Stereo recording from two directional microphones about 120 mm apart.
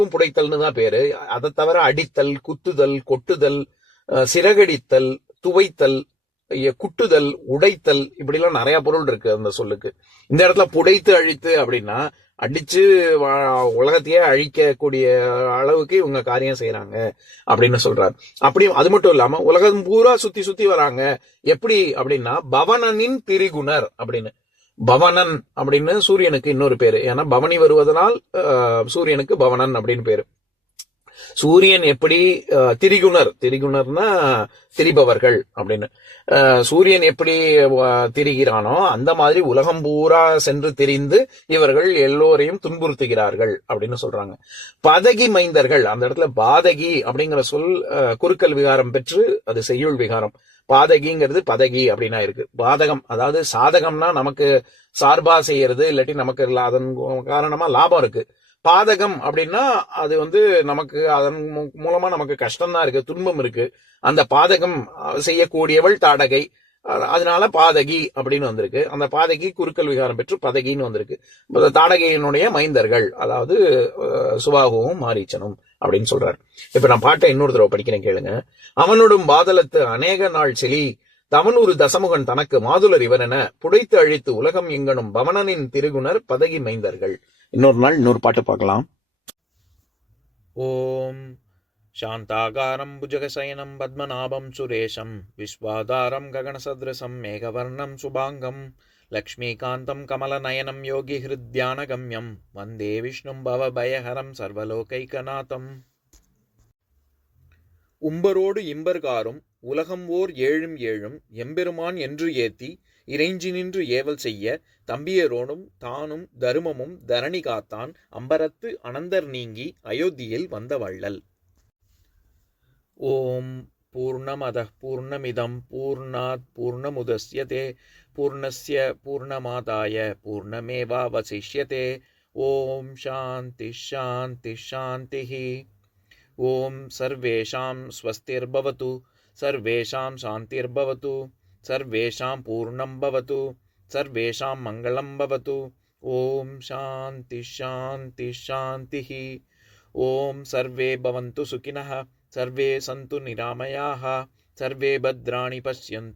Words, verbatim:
புடைத்தல்னு தான் பேரு. அதை தவிர அடித்தல், குத்துதல், கொட்டுதல், சிறகடித்தல், துவைத்தல், குட்டுதல், உடைத்தல், இப்படி எல்லாம் நிறைய பொருள் இருக்கு அந்த சொல்லுக்கு. இந்த இடத்துல புடைத்து அழித்து அப்படின்னா அடிச்சு உலகத்தையே அழிக்கக்கூடிய அளவுக்கு இவங்க காரியம் செய்யறாங்க அப்படின்னு சொல்றாரு. அப்படி அது மட்டும் இல்லாம உலகம் பூரா சுத்தி சுத்தி வராங்க. எப்படி அப்படின்னா பவனனின் திரிகுணர் அப்படின்னு. பவனன் அப்படின்னு சூரியனுக்கு இன்னொரு பேரு. ஏன்னா பவனி வருவதனால் சூரியனுக்கு பவனன் அப்படின்னு பேரு. சூரியன் எப்படி திரிகுணர், திரிகுணர்னா திரிபவர்கள் அப்படின்னு. சூரியன் எப்படி திரிகிறானோ அந்த மாதிரி உலகம் பூரா சென்று திரிந்து இவர்கள் எல்லோரையும் துன்புறுத்துகிறார்கள் அப்படின்னு சொல்றாங்க. பதகி மைந்தர்கள், அந்த இடத்துல பாதகி அப்படிங்கிற சொல் குறுக்கல் விகாரம் பெற்று அது செய்யுள் விகாரம். பாதகிங்கிறது பதகி அப்படின்னா இருக்கு. பாதகம் அதாவது சாதகம்னா நமக்கு சார்பா செய்யறது, இல்லாட்டி நமக்கு அதன் காரணமா லாபம் இருக்கு. பாதகம் அப்படின்னா அது வந்து நமக்கு அதன் மூலமா நமக்கு கஷ்டம் தான் இருக்கு, துன்பம் இருக்கு. அந்த பாதகம் செய்யக்கூடியவள் தாடகை, அதனால பாதகி அப்படின்னு வந்திருக்கு. அந்த பாதகி குறுக்கல் விகாரம் பெற்று பதகின்னு வந்திருக்கு. தாடகையினுடைய மைந்தர்கள், அதாவது சுபாகுவும் மாரீச்சனும் அப்படின்னு சொல்றாரு. இப்ப நான் பாட்டை இன்னொரு தடவை படிக்கிறேன் கேளுங்க. அவனோடும் பாதலத்து அநேக நாள் செலி தவனூறு தசமுகன் தனக்கு மாதுளர் இவரென புடைத்து அழித்து உலகம் எங்கனும் பவனனின் திருகுணர் பதகி மைந்தர்கள். இன்னொரு நாள் இன்னொரு பாட்டு பார்க்கலாம். ஓம் சாந்தாகாரம் புஜகசயனம் பத்மநாபம் சுரேஷம் விஸ்வாதாரம் ககனசத்ரசம் மேகவர்ணம் சுபாங்கம் லக்ஷ்மீகாந்தம் கமலநயனம் யோகி ஹிருத்யான கம்யம் வந்தே விஷ்ணும் பவபயஹரம் சர்வலோகைகநாதம். உம்பரோடு இம்பர்காரும் உலகம் ஓர் ஏழும் ஏழும் எம்பெருமான் என்று ஏத்தி இறைஞ்சி நின்று ஏவல் செய்ய தம்பியரோடும் தானும் தருமமும் தரணி காத்தான் அம்பரத்து அனந்தர் நீங்கி அயோத்தியில் வந்த வள்ளல். ஓம் பூர்ணமத பூர்ணமிதம் பூர்ணாத் பூர்ணமுதஸ்யதே பூர்ணஸ்ய பூர்ணமாதாய பூர்ணமேவாவசிஷ்யதே. ஓம் சாந்தி சாந்தி சாந்திஹி. ஓம் சர்வேஷாம் ஸ்வஸ்திர்பவது சர்வேஷாம் சாந்திர்பவது சர்வேஷாம் பூர்ணம் பவது சர்வேஷாம் மங்களம் பவது. ஓம் சாந்தி சாந்தி சாந்திஹி. ஓம் சர்வே பவந்து சுகினஹ சர்வே சந்து நிராமயாஹ சர்வே பத்ராணி பஷ்யந்து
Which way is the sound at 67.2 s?
35° left (ahead or behind).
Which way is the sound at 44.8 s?
35° left (ahead or behind).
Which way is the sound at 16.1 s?
25° left (ahead or behind).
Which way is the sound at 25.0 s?
40° left (ahead or behind).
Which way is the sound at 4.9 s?
40° left (ahead or behind).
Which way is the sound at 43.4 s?
35° left (ahead or behind).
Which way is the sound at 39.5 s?
25° left (ahead or behind).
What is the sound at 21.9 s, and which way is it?
A man's voice, 30° left (ahead or behind).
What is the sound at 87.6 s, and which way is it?
Speech, 50° left (ahead or behind).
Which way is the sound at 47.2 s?
40° left (ahead or behind).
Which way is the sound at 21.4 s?
40° left (ahead or behind).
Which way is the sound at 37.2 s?
45° left (ahead or behind).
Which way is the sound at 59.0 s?
40° left (ahead or behind).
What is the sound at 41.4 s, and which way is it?
A man's voice, 45° left (ahead or behind).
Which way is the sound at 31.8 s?
35° left (ahead or behind).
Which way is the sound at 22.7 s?
40° left (ahead or behind).